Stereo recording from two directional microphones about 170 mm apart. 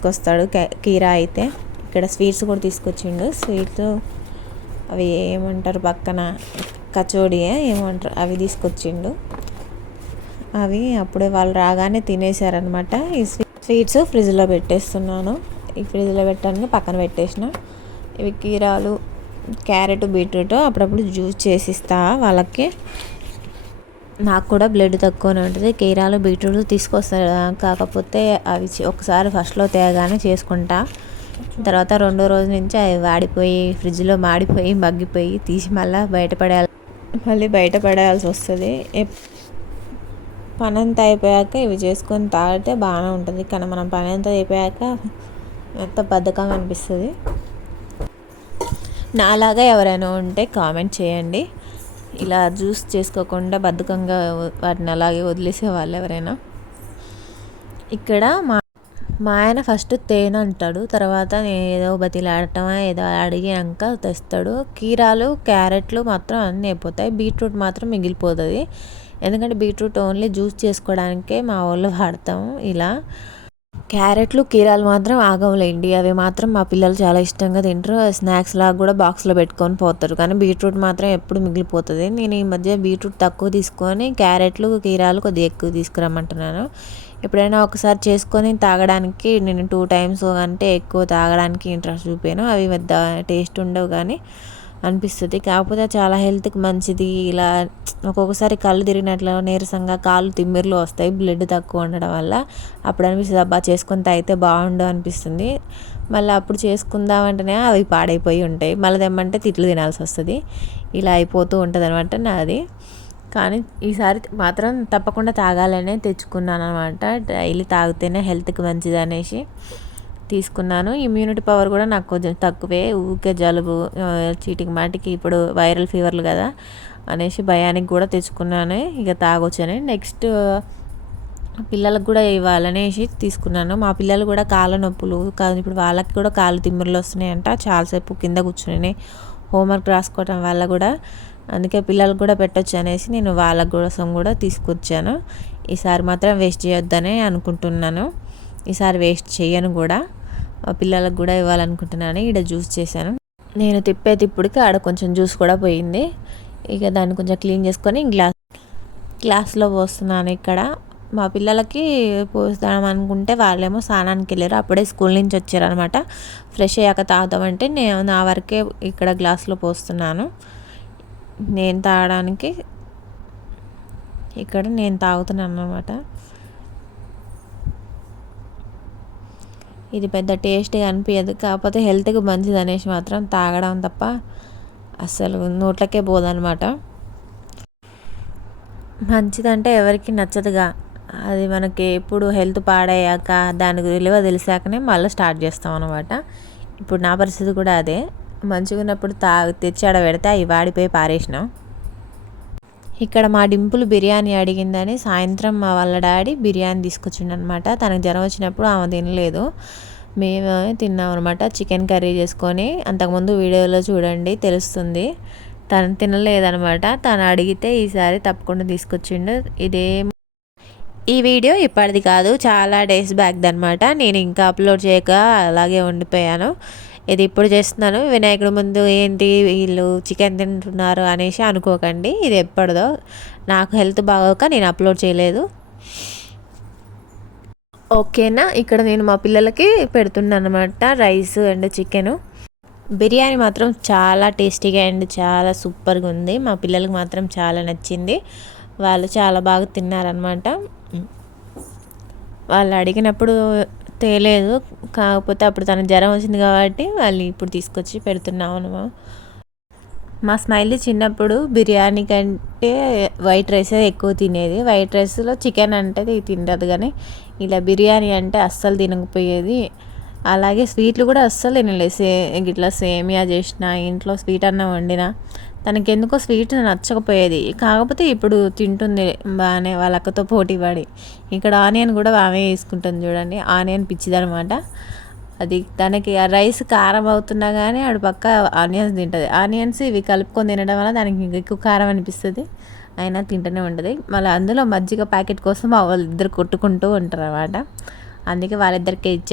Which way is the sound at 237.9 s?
45° left (ahead or behind).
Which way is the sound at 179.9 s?
35° left (ahead or behind).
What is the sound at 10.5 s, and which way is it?
A woman's voice, 40° left (ahead or behind).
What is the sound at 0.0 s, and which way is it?
A woman's voice, 45° left (ahead or behind).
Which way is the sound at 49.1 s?
35° left (ahead or behind).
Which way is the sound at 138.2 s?
40° left (ahead or behind).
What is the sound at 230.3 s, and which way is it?
A woman's voice, 45° left (ahead or behind).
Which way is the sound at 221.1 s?
60° left (ahead or behind).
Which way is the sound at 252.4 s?
45° left (ahead or behind).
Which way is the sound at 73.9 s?
50° left (ahead or behind).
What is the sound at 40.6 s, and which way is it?
A woman's voice, 35° left (ahead or behind).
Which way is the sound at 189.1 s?
45° left (ahead or behind).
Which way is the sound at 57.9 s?
35° left (ahead or behind).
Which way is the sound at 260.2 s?
30° left (ahead or behind).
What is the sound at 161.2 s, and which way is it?
A woman's voice, 35° left (ahead or behind).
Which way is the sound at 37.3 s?
40° left (ahead or behind).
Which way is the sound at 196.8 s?
40° left (ahead or behind).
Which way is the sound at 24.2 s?
50° left (ahead or behind).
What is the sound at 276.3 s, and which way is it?
A woman's voice, 30° left (ahead or behind).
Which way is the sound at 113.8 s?
25° left (ahead or behind).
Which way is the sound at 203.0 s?
45° left (ahead or behind).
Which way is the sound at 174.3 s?
40° left (ahead or behind).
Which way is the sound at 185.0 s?
30° left (ahead or behind).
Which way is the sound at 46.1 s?
25° left (ahead or behind).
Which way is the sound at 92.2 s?
50° left (ahead or behind).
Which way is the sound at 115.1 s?
35° left (ahead or behind).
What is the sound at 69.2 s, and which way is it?
Speech, 40° left (ahead or behind).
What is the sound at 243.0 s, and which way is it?
A woman's voice, 45° left (ahead or behind).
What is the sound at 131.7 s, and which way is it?
A woman's voice, 30° left (ahead or behind).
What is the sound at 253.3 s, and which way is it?
A woman's voice, 50° left (ahead or behind).